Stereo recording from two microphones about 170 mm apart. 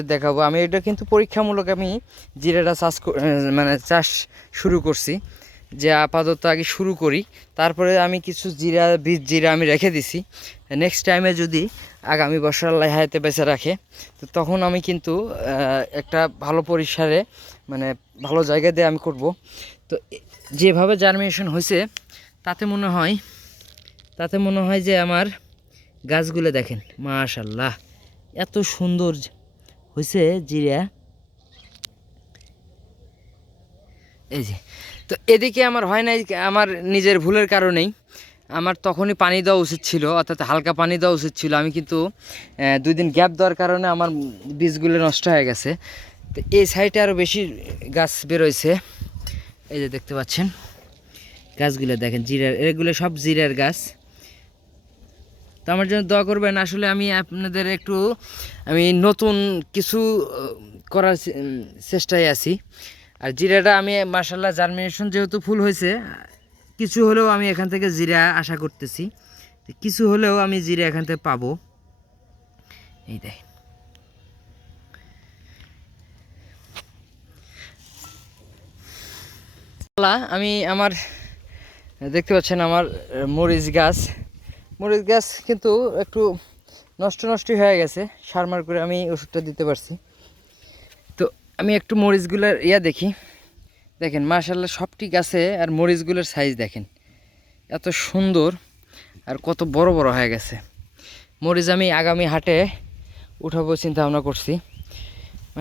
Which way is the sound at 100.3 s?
10° right (ahead or behind).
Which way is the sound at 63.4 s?
5° right (ahead or behind).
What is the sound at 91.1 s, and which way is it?
Speech, 5° right (ahead or behind).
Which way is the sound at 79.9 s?
5° left (ahead or behind).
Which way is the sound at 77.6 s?
5° right (ahead or behind).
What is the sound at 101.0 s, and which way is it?
Speech, centre (ahead or behind).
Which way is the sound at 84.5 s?
15° right (ahead or behind).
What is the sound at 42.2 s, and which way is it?
Speech, 5° right (ahead or behind).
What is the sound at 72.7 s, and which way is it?
Music, 5° left (ahead or behind).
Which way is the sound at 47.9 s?
10° left (ahead or behind).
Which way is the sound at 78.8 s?
25° right (ahead or behind).